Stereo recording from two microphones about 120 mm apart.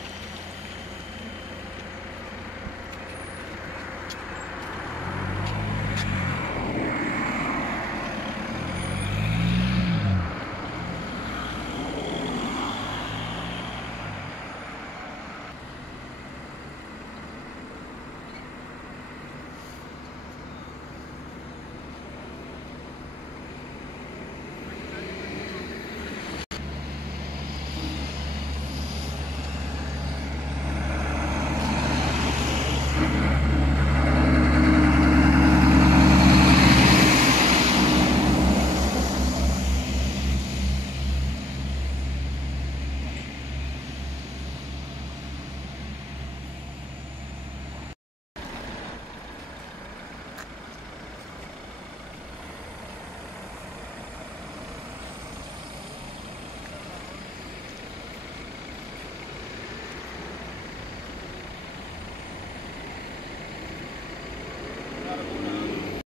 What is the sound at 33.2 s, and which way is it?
Vehicle, 15° right (ahead or behind).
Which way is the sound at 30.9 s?
20° right (ahead or behind).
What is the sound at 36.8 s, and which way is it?
Vehicle, 70° right (ahead or behind).